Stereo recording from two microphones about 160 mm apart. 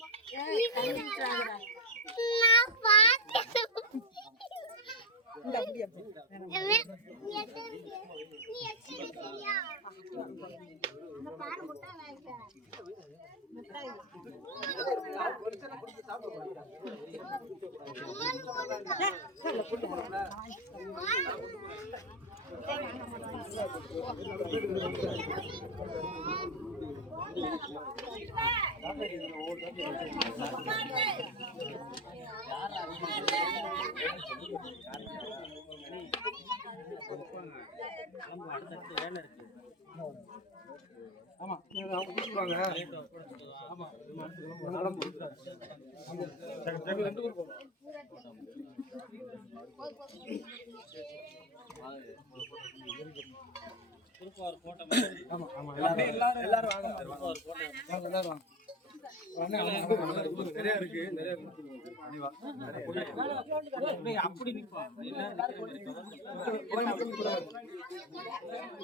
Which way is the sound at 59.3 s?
85° left.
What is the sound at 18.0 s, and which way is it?
A child's voice, 45° left (ahead or behind).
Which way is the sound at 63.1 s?
35° right (ahead or behind).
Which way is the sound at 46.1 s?
70° left (ahead or behind).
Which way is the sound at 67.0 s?
40° left (ahead or behind).